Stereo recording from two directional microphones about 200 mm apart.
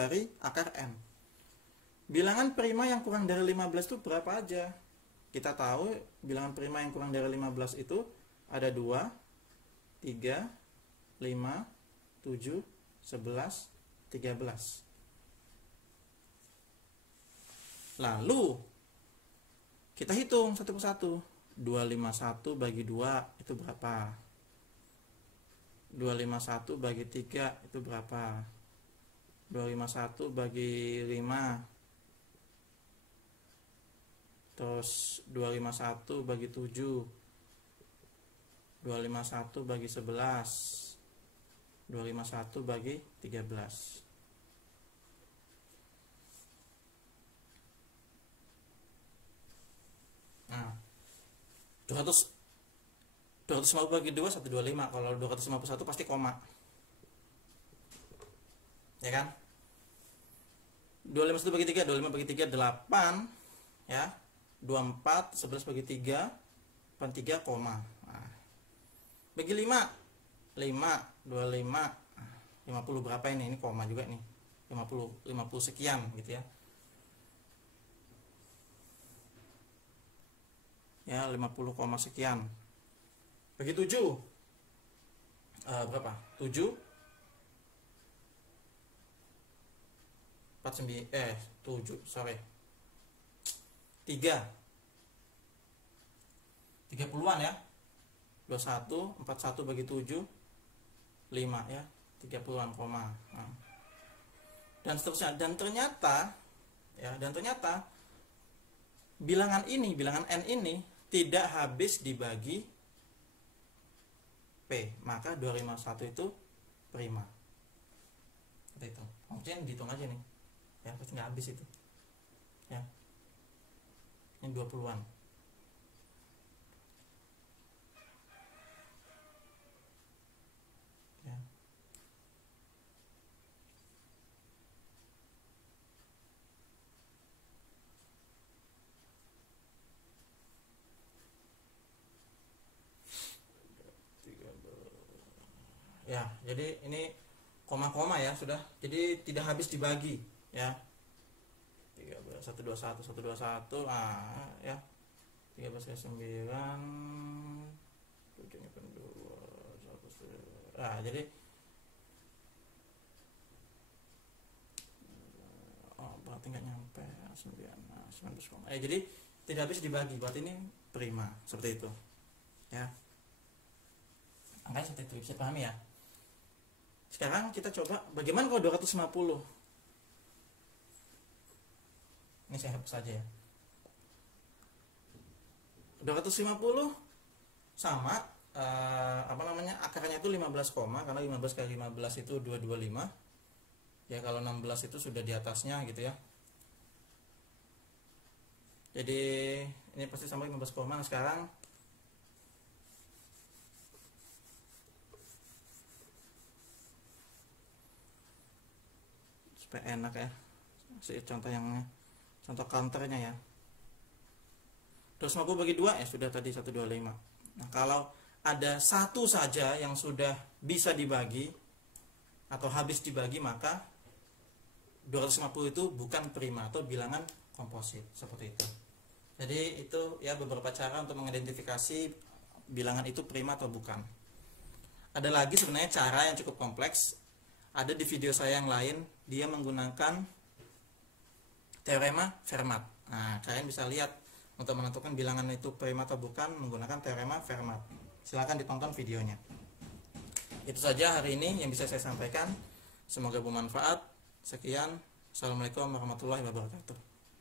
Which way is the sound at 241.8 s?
55° left (ahead or behind).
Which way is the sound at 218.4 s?
60° left (ahead or behind).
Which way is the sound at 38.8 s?
55° left (ahead or behind).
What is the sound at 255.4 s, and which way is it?
Speech, 55° left (ahead or behind).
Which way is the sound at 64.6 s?
55° left (ahead or behind).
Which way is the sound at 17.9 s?
55° left (ahead or behind).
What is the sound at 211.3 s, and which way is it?
Speech, 55° left (ahead or behind).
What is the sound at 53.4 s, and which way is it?
A man's voice, 60° left (ahead or behind).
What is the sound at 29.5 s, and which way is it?
Speech, 55° left (ahead or behind).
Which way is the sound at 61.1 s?
60° left (ahead or behind).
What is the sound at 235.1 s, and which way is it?
Speech, 55° left (ahead or behind).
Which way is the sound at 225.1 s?
60° left (ahead or behind).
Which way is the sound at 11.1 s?
50° left (ahead or behind).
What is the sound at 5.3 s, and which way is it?
Speech, 50° left (ahead or behind).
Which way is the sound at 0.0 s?
55° left (ahead or behind).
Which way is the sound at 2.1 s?
55° left (ahead or behind).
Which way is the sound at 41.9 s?
55° left (ahead or behind).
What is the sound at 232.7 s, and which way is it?
Speech, 45° left (ahead or behind).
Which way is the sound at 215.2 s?
60° left (ahead or behind).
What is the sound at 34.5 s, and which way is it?
Speech, 55° left (ahead or behind).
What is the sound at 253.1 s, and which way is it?
Speech, 55° left (ahead or behind).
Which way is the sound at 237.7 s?
60° left (ahead or behind).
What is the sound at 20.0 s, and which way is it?
Speech, 55° left (ahead or behind).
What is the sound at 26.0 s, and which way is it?
Speech, 55° left (ahead or behind).